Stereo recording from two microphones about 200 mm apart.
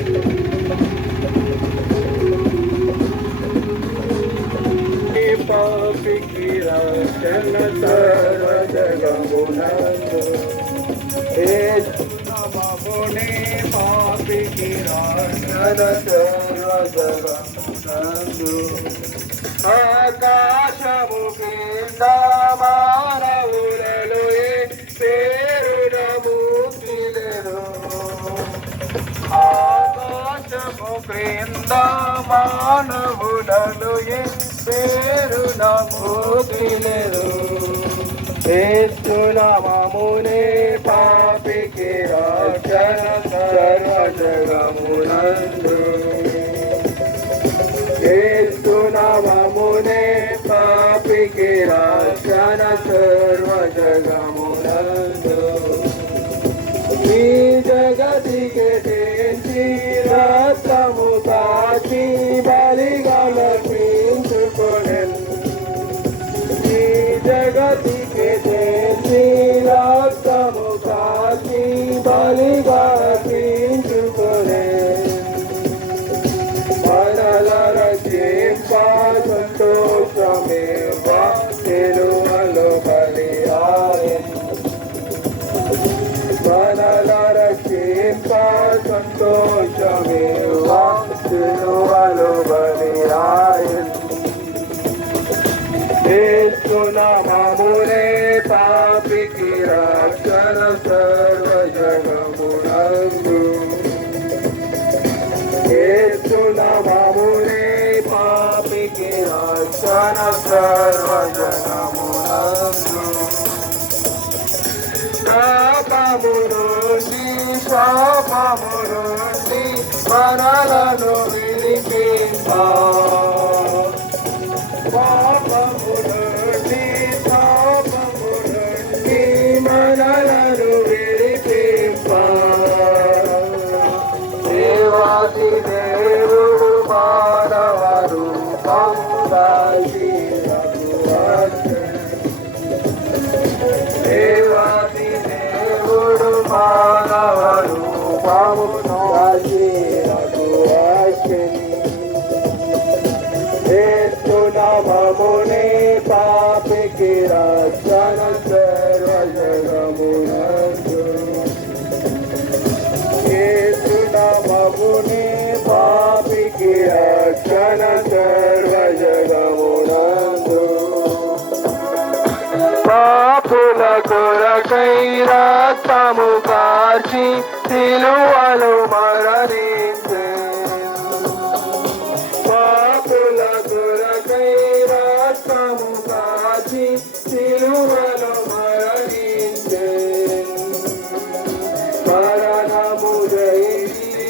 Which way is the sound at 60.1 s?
40° right (ahead or behind).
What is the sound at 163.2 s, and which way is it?
Music, 55° right (ahead or behind).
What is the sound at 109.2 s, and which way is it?
Music, 30° right (ahead or behind).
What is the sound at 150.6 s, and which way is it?
Music, 45° right (ahead or behind).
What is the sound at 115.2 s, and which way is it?
Music, 65° right (ahead or behind).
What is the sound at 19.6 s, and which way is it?
Music, 60° right (ahead or behind).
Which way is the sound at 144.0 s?
55° right (ahead or behind).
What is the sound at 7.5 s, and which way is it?
Music, 60° right (ahead or behind).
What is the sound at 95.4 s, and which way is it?
Music, 35° right (ahead or behind).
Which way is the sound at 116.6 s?
35° right (ahead or behind).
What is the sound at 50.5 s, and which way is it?
Music, 60° right (ahead or behind).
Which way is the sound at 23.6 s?
65° right (ahead or behind).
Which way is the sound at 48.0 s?
55° right (ahead or behind).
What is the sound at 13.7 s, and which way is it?
Music, 40° right (ahead or behind).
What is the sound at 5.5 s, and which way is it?
Music, 55° right (ahead or behind).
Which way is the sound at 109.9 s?
15° right (ahead or behind).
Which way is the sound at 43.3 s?
40° right (ahead or behind).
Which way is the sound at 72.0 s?
30° right (ahead or behind).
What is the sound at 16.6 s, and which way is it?
Music, 35° right (ahead or behind).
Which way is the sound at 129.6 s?
55° right (ahead or behind).